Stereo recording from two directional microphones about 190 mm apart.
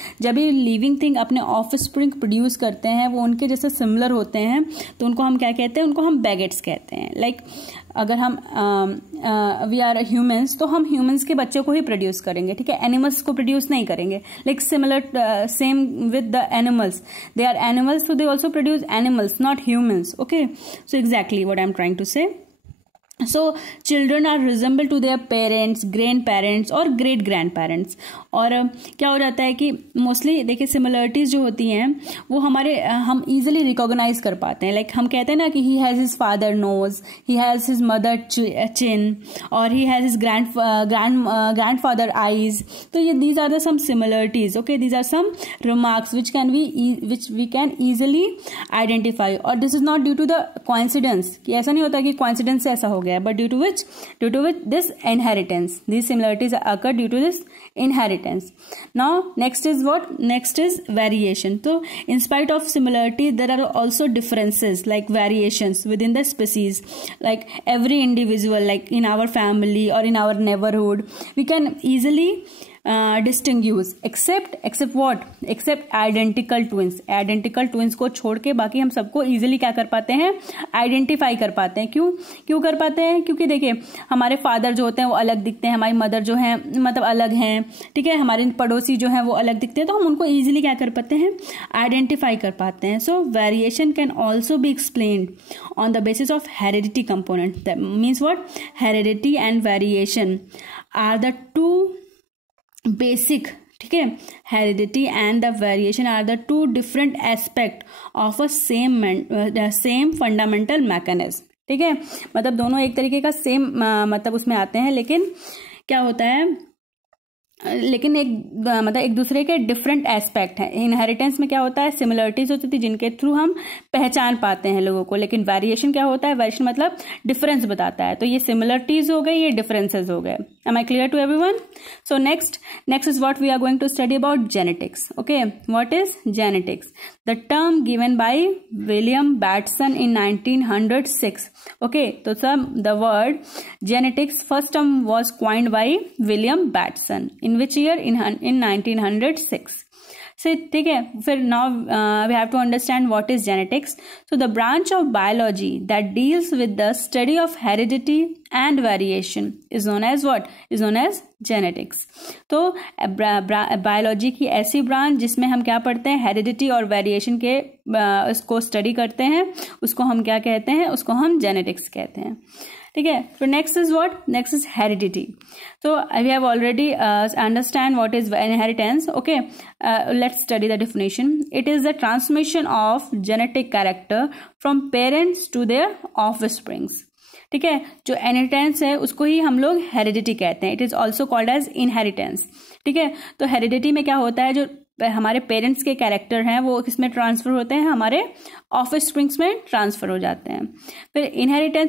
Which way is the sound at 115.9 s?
45° right (ahead or behind).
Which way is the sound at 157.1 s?
Centre (ahead or behind).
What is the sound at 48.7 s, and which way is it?
A woman's voice, 35° right (ahead or behind).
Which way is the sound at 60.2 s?
35° right (ahead or behind).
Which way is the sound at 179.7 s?
10° right (ahead or behind).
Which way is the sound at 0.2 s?
15° right (ahead or behind).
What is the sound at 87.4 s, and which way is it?
Speech, 35° right (ahead or behind).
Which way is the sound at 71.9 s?
35° right (ahead or behind).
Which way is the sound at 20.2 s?
30° right (ahead or behind).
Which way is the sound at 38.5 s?
35° right (ahead or behind).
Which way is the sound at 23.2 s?
35° right (ahead or behind).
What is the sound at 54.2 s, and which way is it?
A woman's voice, 5° right (ahead or behind).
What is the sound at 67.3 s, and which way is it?
A woman's voice, 30° right (ahead or behind).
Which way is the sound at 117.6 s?
40° right (ahead or behind).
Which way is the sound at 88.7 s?
10° right (ahead or behind).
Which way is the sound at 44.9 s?
35° right (ahead or behind).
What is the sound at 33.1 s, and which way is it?
A woman's voice, 20° right (ahead or behind).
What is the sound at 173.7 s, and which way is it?
A woman's voice, 5° right (ahead or behind).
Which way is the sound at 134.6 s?
15° right (ahead or behind).